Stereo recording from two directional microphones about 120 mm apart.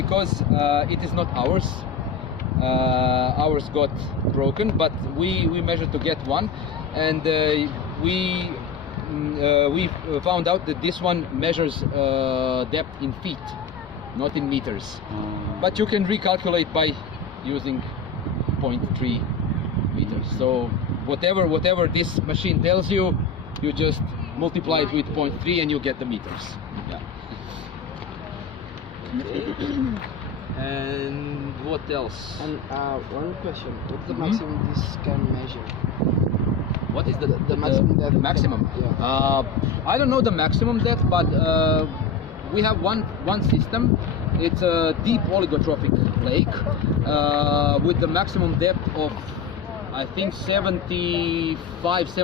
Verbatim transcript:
because uh, it is not ours. Uh, ours got broken, but we we managed to get one, and uh, we uh, we found out that this one measures uh, depth in feet, not in meters. Mm. But you can recalculate by using zero point three meters. So whatever whatever this machine tells you, you just multiply it with zero point three and you get the meters. Yeah. And what else? And uh, one question: what's the mm-hmm. maximum this can measure? What is the the, the maximum depth? Maximum. Yeah. Uh, I don't know the maximum depth, but uh, we have one one system. It's a deep oligotrophic lake uh, with the maximum depth of, I think, seventy-five.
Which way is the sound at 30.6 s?
25° right (ahead or behind).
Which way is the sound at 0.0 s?
35° right (ahead or behind).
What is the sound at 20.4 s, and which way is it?
Speech, 55° right (ahead or behind).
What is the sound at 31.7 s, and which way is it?
Speech, 40° right (ahead or behind).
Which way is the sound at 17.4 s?
45° right (ahead or behind).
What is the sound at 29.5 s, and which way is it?
Speech, 40° right (ahead or behind).